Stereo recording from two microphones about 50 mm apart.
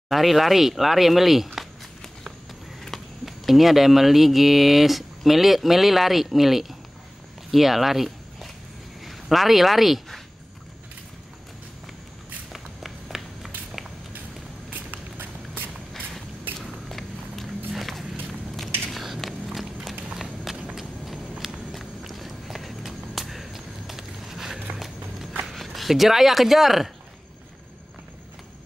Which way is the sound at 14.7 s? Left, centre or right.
Right.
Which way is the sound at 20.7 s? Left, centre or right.
Centre.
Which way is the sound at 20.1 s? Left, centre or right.
Centre.